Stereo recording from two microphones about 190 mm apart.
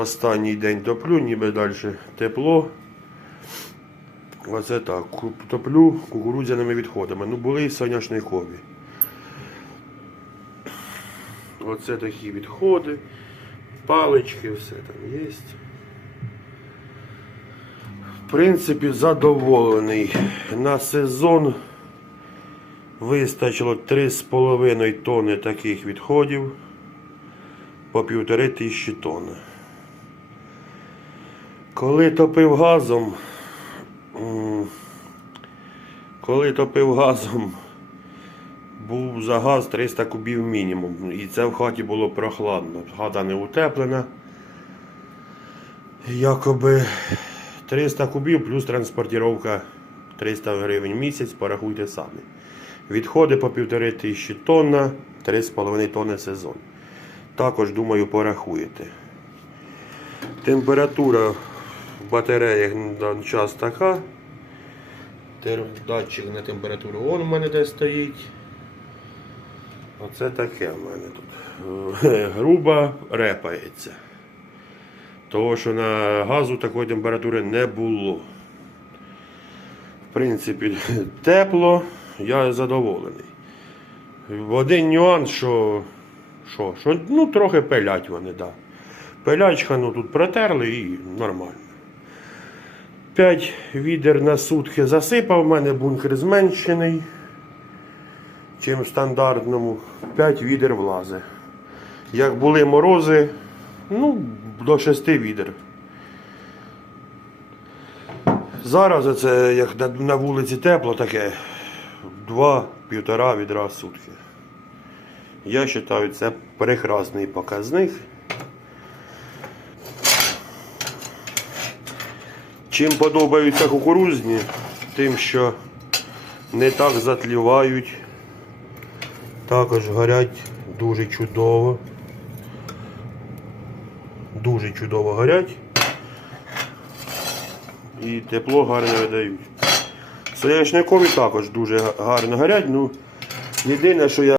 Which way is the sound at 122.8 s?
Centre (ahead or behind).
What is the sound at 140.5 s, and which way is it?
A man's voice, 15° right (ahead or behind).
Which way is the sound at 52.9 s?
Centre (ahead or behind).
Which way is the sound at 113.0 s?
15° right (ahead or behind).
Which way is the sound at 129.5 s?
20° right (ahead or behind).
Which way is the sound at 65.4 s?
20° right (ahead or behind).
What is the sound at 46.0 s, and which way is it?
Speech, centre (ahead or behind).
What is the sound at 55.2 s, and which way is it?
Speech, 25° right (ahead or behind).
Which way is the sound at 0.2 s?
5° left (ahead or behind).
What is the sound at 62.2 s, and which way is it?
Speech, 5° right (ahead or behind).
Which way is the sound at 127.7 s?
15° right (ahead or behind).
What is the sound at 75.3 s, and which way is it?
Speech, 5° right (ahead or behind).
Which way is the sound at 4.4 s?
10° left (ahead or behind).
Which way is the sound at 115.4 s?
5° right (ahead or behind).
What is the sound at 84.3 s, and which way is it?
Speech, centre (ahead or behind).